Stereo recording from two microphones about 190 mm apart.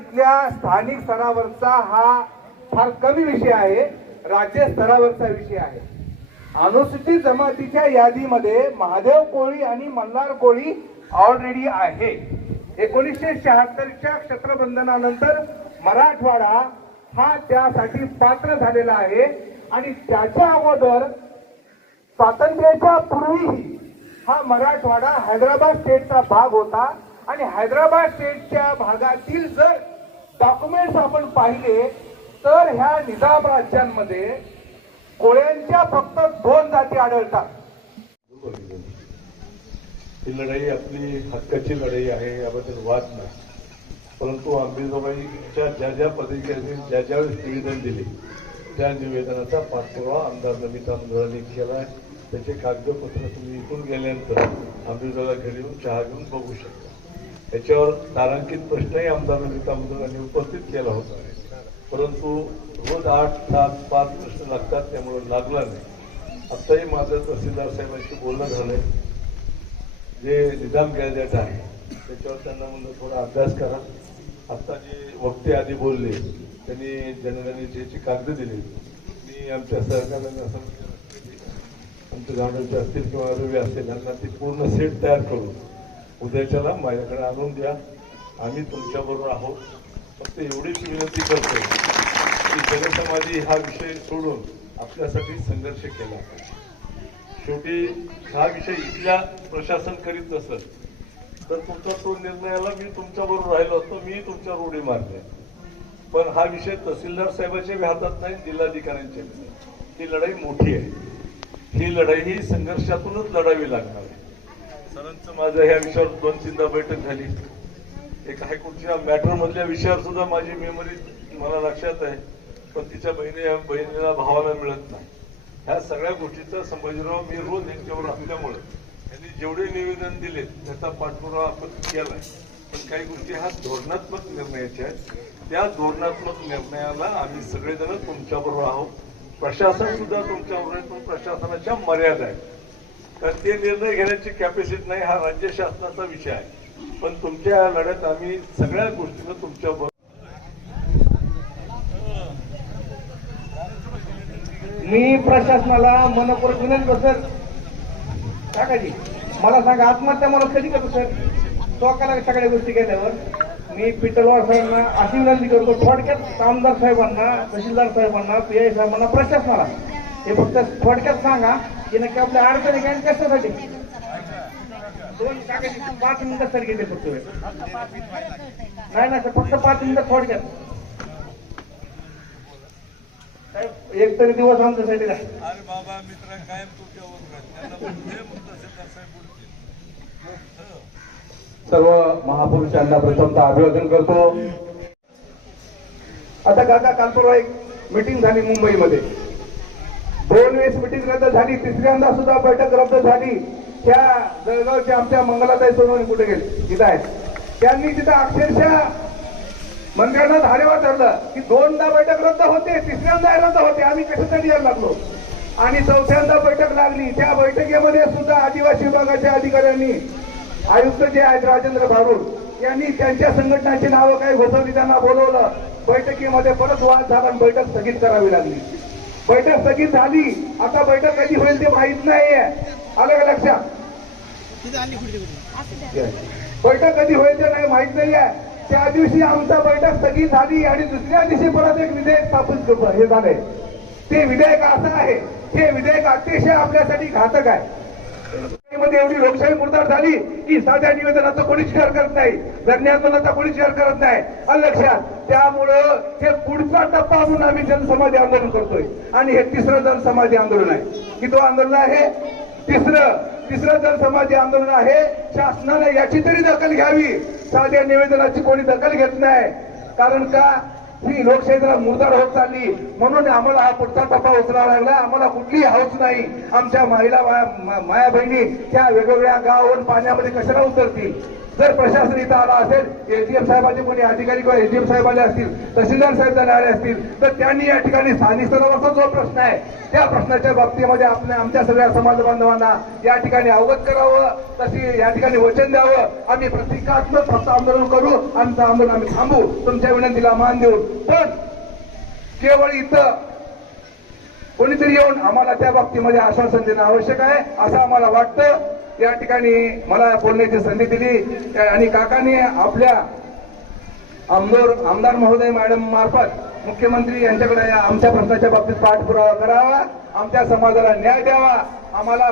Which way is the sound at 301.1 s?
65° right (ahead or behind).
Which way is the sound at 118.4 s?
60° right (ahead or behind).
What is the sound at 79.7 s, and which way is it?
A man's voice, 60° right (ahead or behind).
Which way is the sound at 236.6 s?
55° right (ahead or behind).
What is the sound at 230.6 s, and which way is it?
A man's voice, 55° right (ahead or behind).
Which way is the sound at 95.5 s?
55° right (ahead or behind).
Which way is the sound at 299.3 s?
60° right (ahead or behind).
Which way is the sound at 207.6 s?
55° right (ahead or behind).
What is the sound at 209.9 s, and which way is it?
Speech, 55° right (ahead or behind).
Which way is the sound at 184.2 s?
55° right (ahead or behind).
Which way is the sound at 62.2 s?
50° right (ahead or behind).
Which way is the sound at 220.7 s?
60° right (ahead or behind).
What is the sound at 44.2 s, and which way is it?
A man's voice, 45° right (ahead or behind).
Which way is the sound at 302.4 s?
65° right (ahead or behind).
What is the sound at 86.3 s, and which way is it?
A man's voice, 60° right (ahead or behind).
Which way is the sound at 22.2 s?
15° left (ahead or behind).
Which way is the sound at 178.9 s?
55° right (ahead or behind).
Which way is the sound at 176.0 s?
55° right (ahead or behind).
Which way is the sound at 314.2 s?
60° right (ahead or behind).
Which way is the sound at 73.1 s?
50° right (ahead or behind).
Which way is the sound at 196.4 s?
55° right (ahead or behind).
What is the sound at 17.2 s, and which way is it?
A man's voice, 55° left (ahead or behind).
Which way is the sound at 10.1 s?
25° right (ahead or behind).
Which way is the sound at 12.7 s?
50° left (ahead or behind).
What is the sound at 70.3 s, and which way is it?
A man's voice, 55° right (ahead or behind).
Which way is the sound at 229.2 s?
55° right (ahead or behind).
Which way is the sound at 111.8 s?
60° right (ahead or behind).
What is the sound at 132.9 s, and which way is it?
A man's voice, 55° right (ahead or behind).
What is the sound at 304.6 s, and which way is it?
A man's voice, 65° right (ahead or behind).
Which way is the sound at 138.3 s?
65° right (ahead or behind).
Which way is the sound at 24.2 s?
35° left (ahead or behind).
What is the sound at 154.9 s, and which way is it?
A man's voice, 50° right (ahead or behind).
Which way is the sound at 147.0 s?
50° right (ahead or behind).